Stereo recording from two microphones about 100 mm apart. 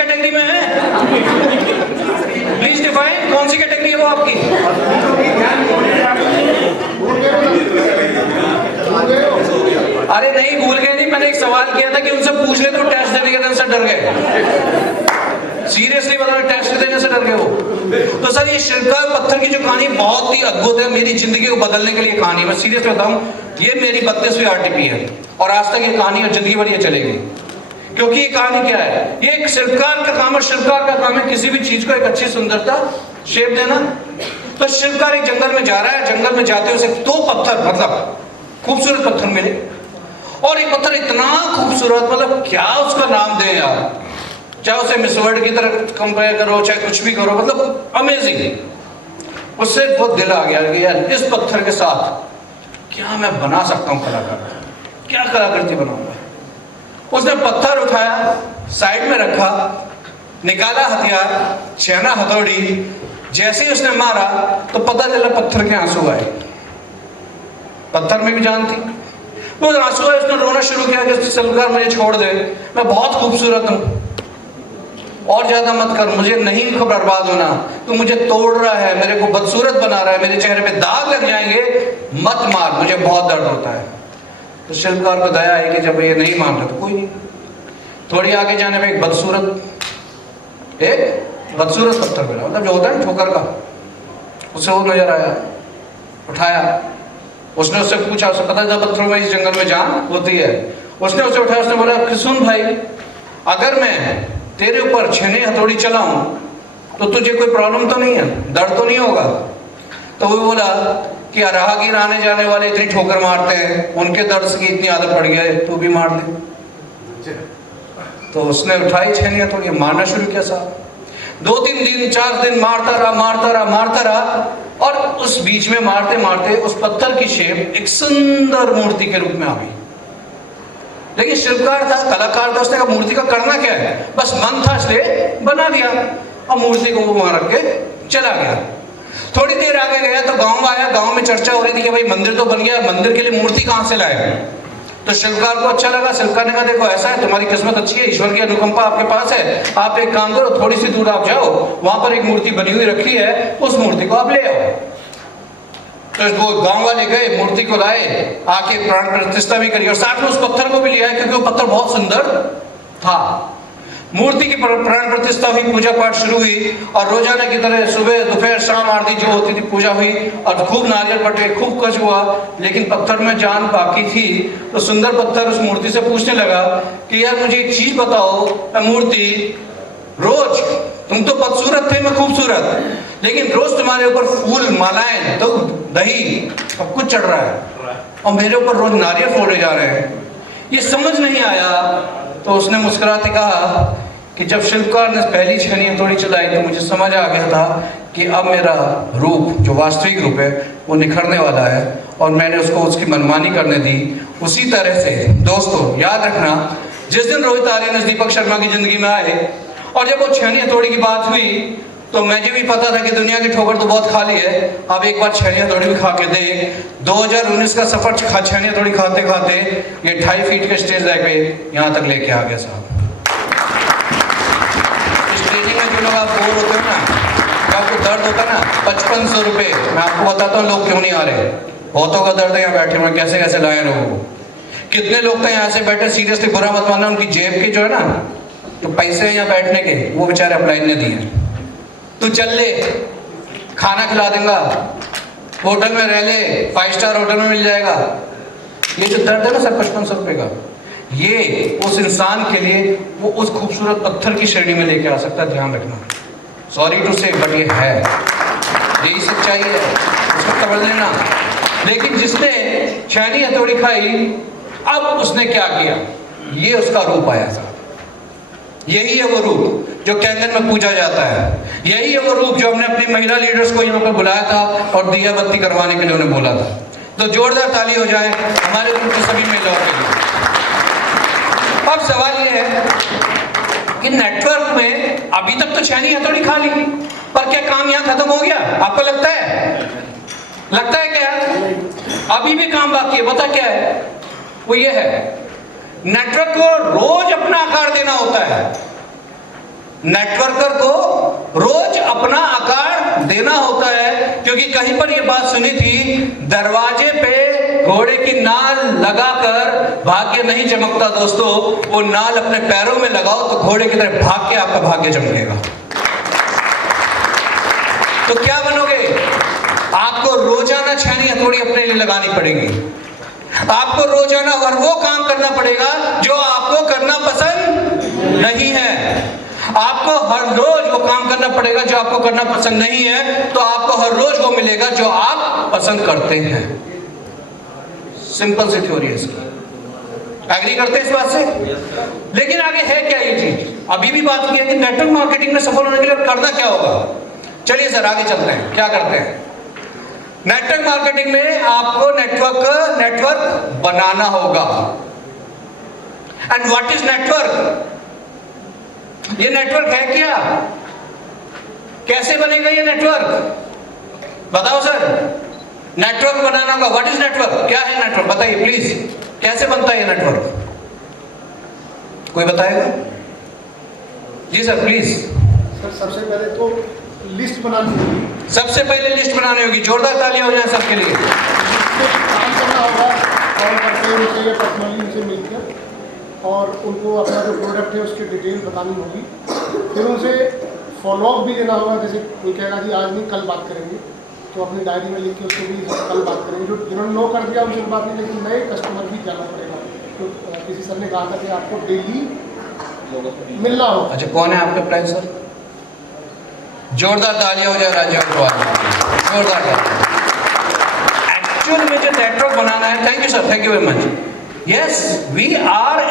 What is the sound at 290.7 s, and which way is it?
A man's voice, 20° right (ahead or behind).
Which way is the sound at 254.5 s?
20° right (ahead or behind).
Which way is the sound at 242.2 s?
20° right (ahead or behind).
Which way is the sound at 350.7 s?
20° right (ahead or behind).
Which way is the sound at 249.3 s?
20° right (ahead or behind).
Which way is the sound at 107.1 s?
20° right (ahead or behind).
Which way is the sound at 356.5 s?
20° right (ahead or behind).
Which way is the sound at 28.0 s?
20° right (ahead or behind).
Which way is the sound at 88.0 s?
20° right (ahead or behind).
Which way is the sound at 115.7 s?
20° right (ahead or behind).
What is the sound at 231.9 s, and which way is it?
A man's voice, 20° right (ahead or behind).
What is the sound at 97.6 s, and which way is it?
A man's voice, 20° right (ahead or behind).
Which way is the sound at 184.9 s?
20° right (ahead or behind).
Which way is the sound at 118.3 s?
20° right (ahead or behind).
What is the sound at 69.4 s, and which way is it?
A man's voice, 20° right (ahead or behind).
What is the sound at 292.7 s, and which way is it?
A man's voice, 20° right (ahead or behind).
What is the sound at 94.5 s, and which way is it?
A man's voice, 20° right (ahead or behind).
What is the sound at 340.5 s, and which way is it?
A man's voice, 20° right (ahead or behind).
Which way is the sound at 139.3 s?
20° right (ahead or behind).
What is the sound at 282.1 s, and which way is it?
A man's voice, 20° right (ahead or behind).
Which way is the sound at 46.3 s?
20° right (ahead or behind).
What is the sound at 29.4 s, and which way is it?
A man's voice, 20° right (ahead or behind).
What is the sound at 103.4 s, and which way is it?
A man's voice, 20° right (ahead or behind).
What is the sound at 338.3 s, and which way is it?
A man's voice, 20° right (ahead or behind).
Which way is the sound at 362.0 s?
20° right (ahead or behind).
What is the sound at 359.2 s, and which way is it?
A man's voice, 20° right (ahead or behind).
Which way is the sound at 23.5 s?
20° right (ahead or behind).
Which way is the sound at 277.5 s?
20° right (ahead or behind).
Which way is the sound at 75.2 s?
20° right (ahead or behind).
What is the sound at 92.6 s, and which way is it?
A man's voice, 20° right (ahead or behind).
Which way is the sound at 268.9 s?
20° right (ahead or behind).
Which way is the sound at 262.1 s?
20° right (ahead or behind).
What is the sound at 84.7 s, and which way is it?
A man's voice, 20° right (ahead or behind).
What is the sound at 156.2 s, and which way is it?
A man's voice, 20° right (ahead or behind).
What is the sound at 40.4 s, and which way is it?
A man's voice, 20° right (ahead or behind).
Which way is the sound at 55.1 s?
20° right (ahead or behind).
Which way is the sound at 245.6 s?
20° right (ahead or behind).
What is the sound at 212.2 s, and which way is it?
A man's voice, 20° right (ahead or behind).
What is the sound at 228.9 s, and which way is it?
A man's voice, 20° right (ahead or behind).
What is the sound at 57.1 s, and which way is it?
A man's voice, 20° right (ahead or behind).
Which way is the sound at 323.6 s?
20° right (ahead or behind).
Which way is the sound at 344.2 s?
20° right (ahead or behind).